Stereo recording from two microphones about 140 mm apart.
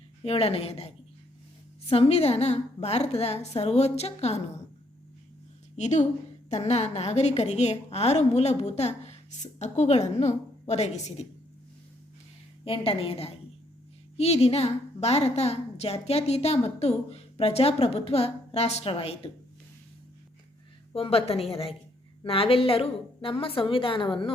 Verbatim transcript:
ಏಳನೆಯದಾಗಿ, ಸಂವಿಧಾನ ಭಾರತದ ಸರ್ವೋಚ್ಚ ಕಾನೂನು. ಇದು ತನ್ನ ನಾಗರಿಕರಿಗೆ ಆರು ಮೂಲಭೂತ ಹಕ್ಕುಗಳನ್ನು ಒದಗಿಸಿದೆ. ಎಂಟನೆಯದಾಗಿ, ಈ ದಿನ ಭಾರತ ಜಾತ್ಯತೀತ ಮತ್ತು ಪ್ರಜಾಪ್ರಭುತ್ವ ರಾಷ್ಟ್ರವಾಯಿತು. ಒಂಬತ್ತನೆಯದಾಗಿ, ನಾವೆಲ್ಲರೂ ನಮ್ಮ ಸಂವಿಧಾನವನ್ನು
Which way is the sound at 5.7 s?
55° left (ahead or behind).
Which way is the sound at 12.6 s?
40° left (ahead or behind).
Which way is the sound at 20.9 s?
45° left (ahead or behind).